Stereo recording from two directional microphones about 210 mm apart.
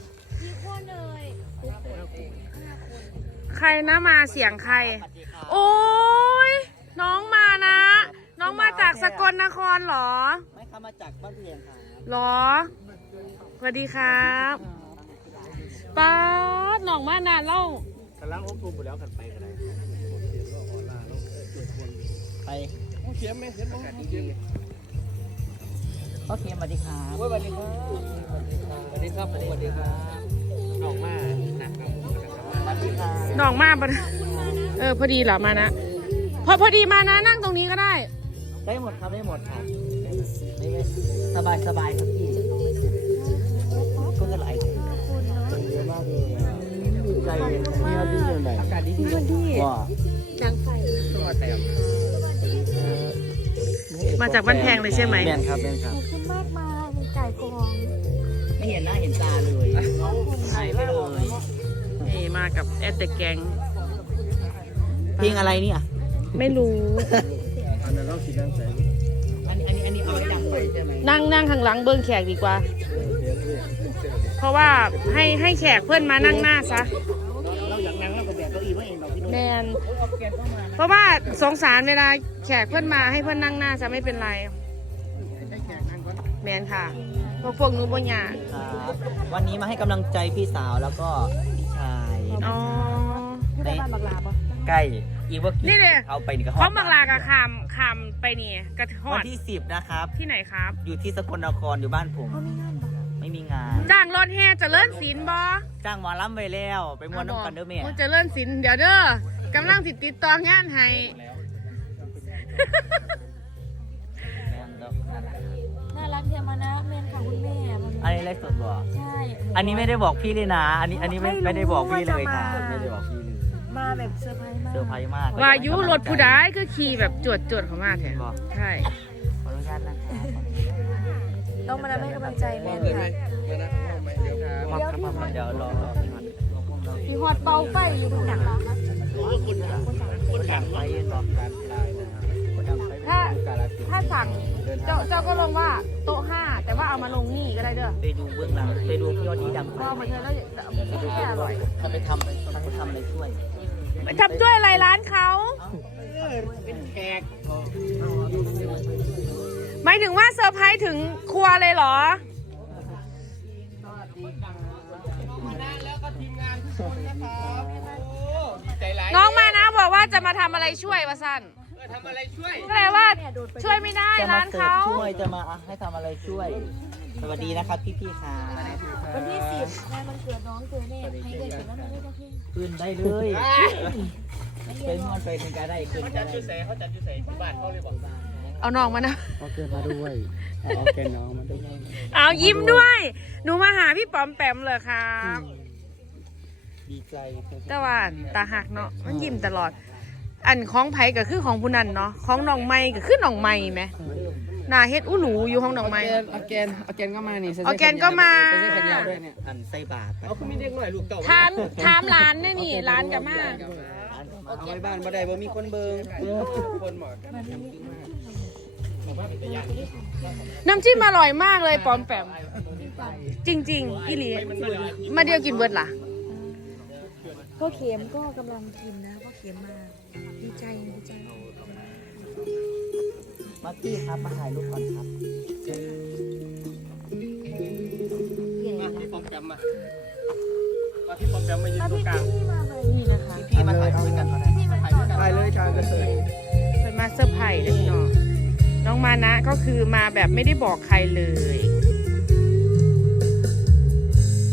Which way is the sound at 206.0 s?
45° right (ahead or behind).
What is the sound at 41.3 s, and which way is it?
Music, 40° right (ahead or behind).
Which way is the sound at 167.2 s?
35° right (ahead or behind).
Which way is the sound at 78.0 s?
35° left (ahead or behind).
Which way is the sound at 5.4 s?
5° right (ahead or behind).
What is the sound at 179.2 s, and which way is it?
Speech, 35° left (ahead or behind).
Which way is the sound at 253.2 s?
10° left (ahead or behind).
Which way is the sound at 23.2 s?
50° right (ahead or behind).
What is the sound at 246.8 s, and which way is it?
Speech, 10° left (ahead or behind).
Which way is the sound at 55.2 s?
Centre (ahead or behind).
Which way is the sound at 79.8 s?
50° right (ahead or behind).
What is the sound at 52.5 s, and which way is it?
Music, 35° left (ahead or behind).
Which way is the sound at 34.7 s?
15° right (ahead or behind).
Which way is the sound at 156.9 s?
40° left (ahead or behind).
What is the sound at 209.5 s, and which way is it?
Speech, 55° right (ahead or behind).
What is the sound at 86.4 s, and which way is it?
A woman's voice, 15° right (ahead or behind).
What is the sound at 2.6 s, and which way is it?
Music, 55° right (ahead or behind).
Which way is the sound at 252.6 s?
5° right (ahead or behind).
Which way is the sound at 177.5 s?
35° right (ahead or behind).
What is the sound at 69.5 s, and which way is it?
Music, 40° right (ahead or behind).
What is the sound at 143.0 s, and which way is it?
Music, 15° left (ahead or behind).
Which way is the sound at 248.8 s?
10° left (ahead or behind).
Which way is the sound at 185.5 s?
45° right (ahead or behind).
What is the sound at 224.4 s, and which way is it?
Speech, 30° right (ahead or behind).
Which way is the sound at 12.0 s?
15° right (ahead or behind).